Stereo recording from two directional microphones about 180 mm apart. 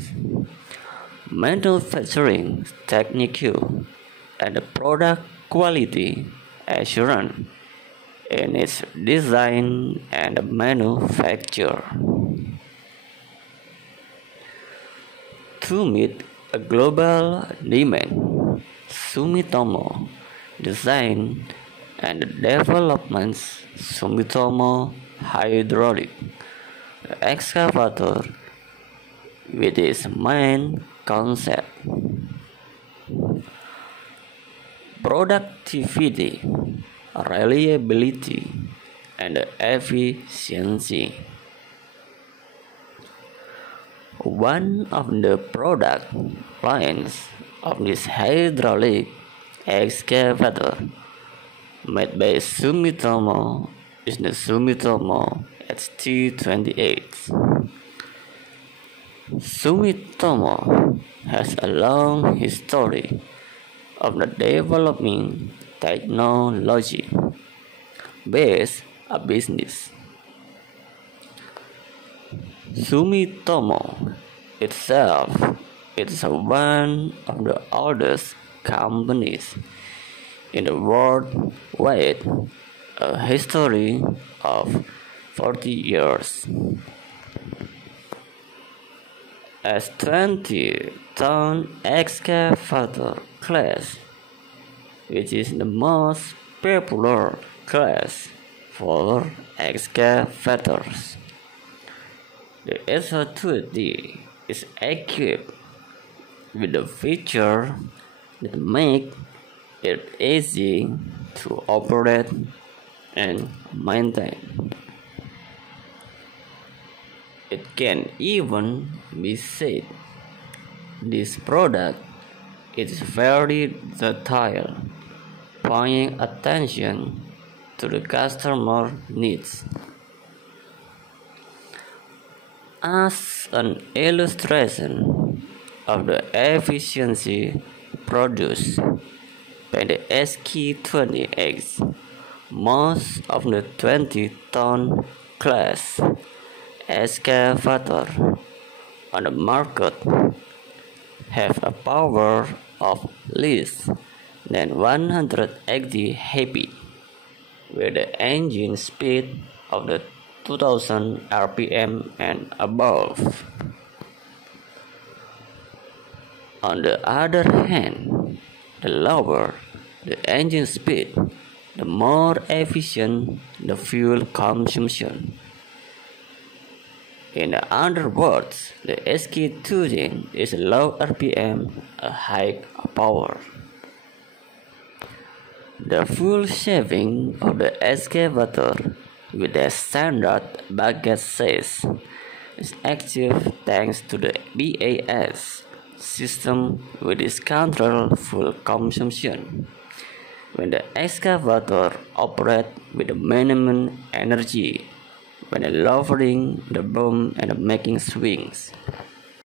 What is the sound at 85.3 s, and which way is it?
Speech, 60° right (ahead or behind).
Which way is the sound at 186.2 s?
65° right (ahead or behind).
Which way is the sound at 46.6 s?
60° right (ahead or behind).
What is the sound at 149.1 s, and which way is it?
Speech, 60° right (ahead or behind).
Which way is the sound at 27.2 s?
60° right (ahead or behind).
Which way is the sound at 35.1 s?
55° right (ahead or behind).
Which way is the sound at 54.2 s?
60° right (ahead or behind).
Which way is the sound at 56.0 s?
60° right (ahead or behind).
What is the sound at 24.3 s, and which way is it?
Speech, 60° right (ahead or behind).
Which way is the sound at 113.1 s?
50° right (ahead or behind).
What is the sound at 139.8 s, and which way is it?
Speech, 60° right (ahead or behind).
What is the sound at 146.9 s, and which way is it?
Speech, 65° right (ahead or behind).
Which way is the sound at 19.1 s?
55° right (ahead or behind).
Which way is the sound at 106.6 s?
70° right (ahead or behind).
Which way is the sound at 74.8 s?
55° right (ahead or behind).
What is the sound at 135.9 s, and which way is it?
Speech, 60° right (ahead or behind).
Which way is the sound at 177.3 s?
50° right (ahead or behind).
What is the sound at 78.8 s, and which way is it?
Speech, 45° right (ahead or behind).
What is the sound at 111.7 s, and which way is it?
Speech, 65° right (ahead or behind).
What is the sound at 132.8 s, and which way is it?
Speech, 60° right (ahead or behind).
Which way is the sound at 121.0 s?
55° right (ahead or behind).